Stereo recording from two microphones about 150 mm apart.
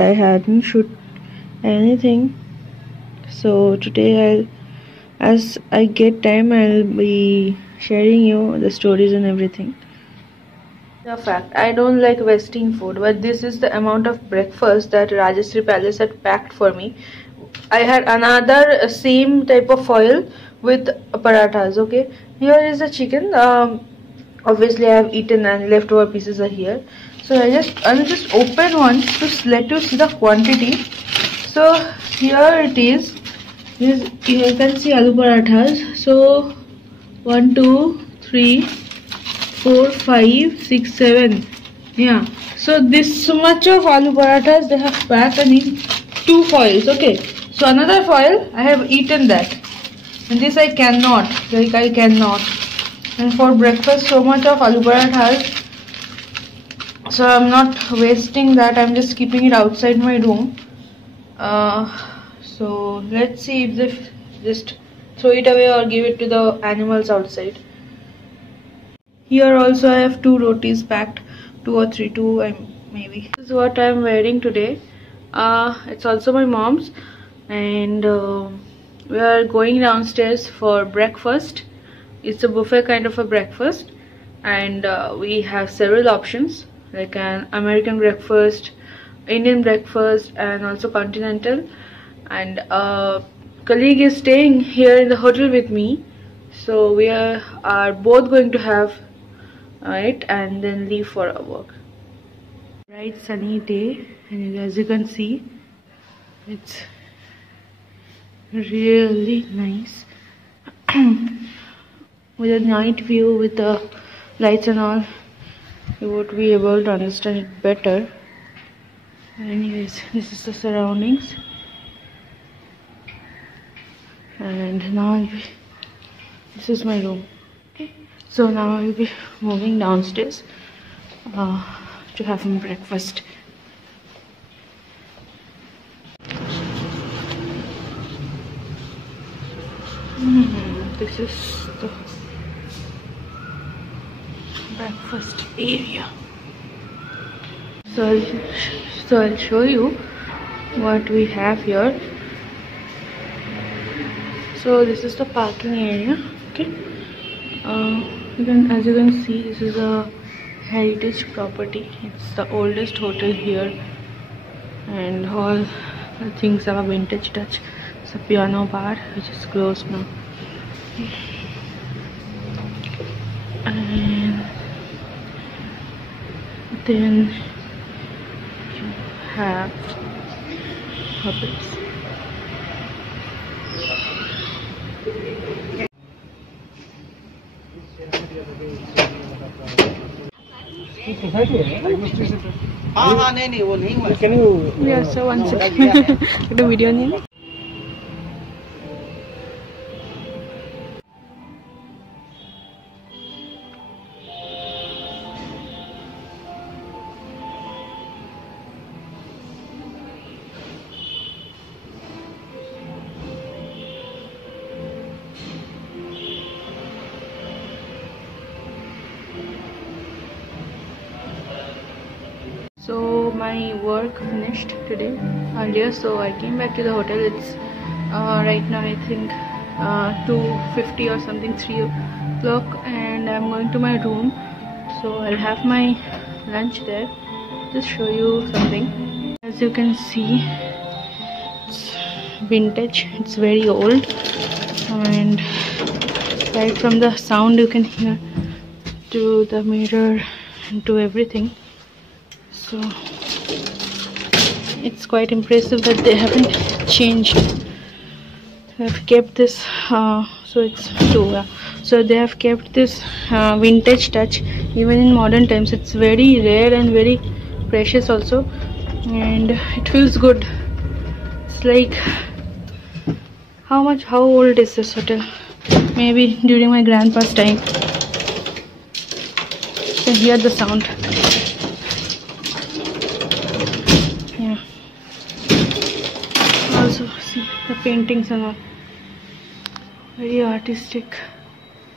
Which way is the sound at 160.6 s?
20° right (ahead or behind).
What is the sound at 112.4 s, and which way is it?
Speech, 15° right (ahead or behind).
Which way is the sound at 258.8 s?
Centre (ahead or behind).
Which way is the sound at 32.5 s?
10° left (ahead or behind).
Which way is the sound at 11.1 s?
Centre (ahead or behind).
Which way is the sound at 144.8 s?
10° right (ahead or behind).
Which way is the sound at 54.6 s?
20° right (ahead or behind).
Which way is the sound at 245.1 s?
Centre (ahead or behind).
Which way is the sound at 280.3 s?
10° left (ahead or behind).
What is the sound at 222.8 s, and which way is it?
Music, 15° right (ahead or behind).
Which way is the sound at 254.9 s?
Centre (ahead or behind).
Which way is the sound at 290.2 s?
5° right (ahead or behind).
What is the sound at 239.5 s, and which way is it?
Speech, 5° right (ahead or behind).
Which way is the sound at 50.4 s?
5° left (ahead or behind).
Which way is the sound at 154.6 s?
Centre (ahead or behind).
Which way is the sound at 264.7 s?
20° right (ahead or behind).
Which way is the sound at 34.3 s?
5° left (ahead or behind).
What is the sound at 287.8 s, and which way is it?
A woman's voice, 5° right (ahead or behind).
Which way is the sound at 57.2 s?
5° left (ahead or behind).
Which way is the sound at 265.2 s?
5° right (ahead or behind).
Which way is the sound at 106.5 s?
Centre (ahead or behind).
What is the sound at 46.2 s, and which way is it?
Speech, 5° left (ahead or behind).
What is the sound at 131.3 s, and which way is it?
Speech, centre (ahead or behind).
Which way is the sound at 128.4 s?
15° right (ahead or behind).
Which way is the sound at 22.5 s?
Centre (ahead or behind).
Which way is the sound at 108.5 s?
10° right (ahead or behind).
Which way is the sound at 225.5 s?
15° right (ahead or behind).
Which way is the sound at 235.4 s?
10° right (ahead or behind).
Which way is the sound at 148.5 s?
5° right (ahead or behind).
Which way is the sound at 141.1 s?
10° left (ahead or behind).